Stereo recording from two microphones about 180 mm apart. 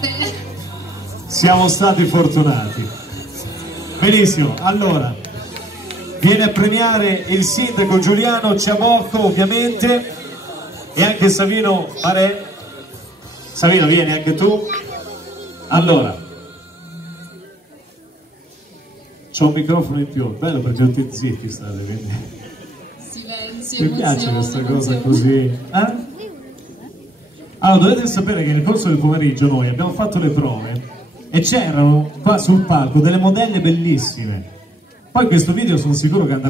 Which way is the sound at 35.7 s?
15° right (ahead or behind).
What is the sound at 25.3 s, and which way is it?
A man's voice, 25° left (ahead or behind).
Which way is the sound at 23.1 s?
15° right (ahead or behind).